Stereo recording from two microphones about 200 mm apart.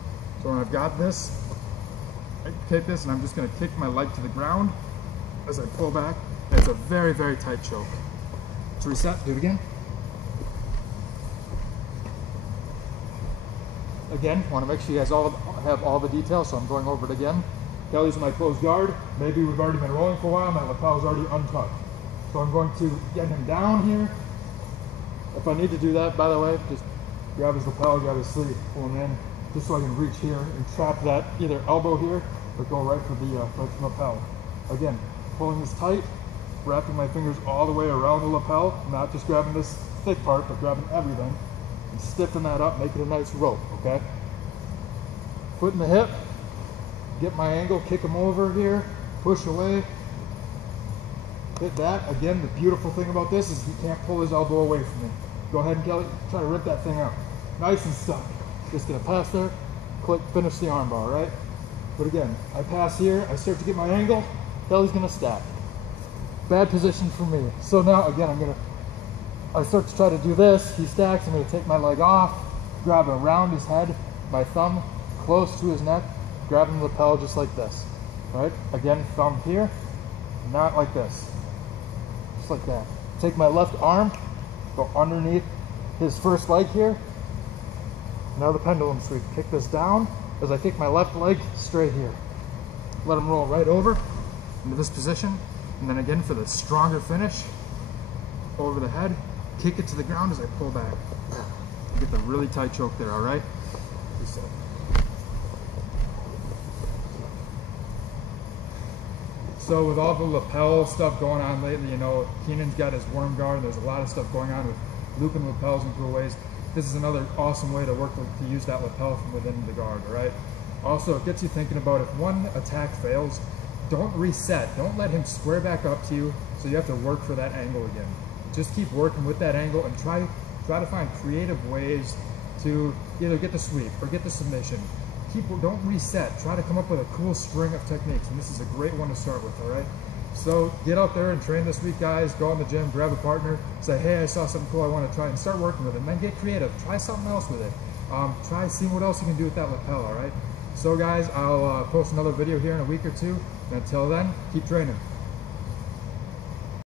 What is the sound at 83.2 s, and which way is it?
Speech, 30° right (ahead or behind).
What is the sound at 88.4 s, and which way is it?
A man's voice, 30° right (ahead or behind).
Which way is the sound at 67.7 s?
30° right (ahead or behind).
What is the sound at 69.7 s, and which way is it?
A man's voice, 30° right (ahead or behind).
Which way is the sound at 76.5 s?
30° right (ahead or behind).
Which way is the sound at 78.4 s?
30° right (ahead or behind).